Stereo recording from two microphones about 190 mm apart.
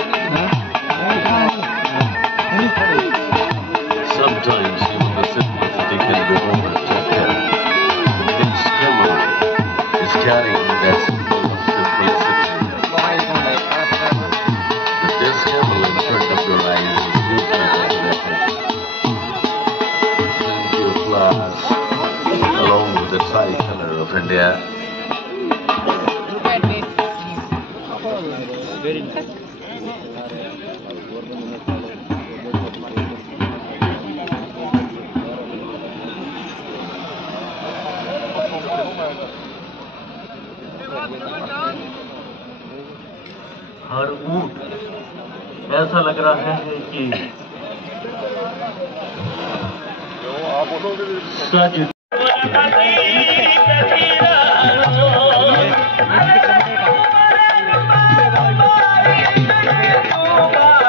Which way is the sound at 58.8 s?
75° left (ahead or behind).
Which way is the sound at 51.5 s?
70° left (ahead or behind).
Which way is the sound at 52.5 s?
65° left (ahead or behind).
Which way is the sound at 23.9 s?
60° left (ahead or behind).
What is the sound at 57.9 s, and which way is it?
Music, 50° left (ahead or behind).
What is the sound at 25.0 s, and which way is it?
Music, centre (ahead or behind).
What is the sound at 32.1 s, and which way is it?
Music, 5° left (ahead or behind).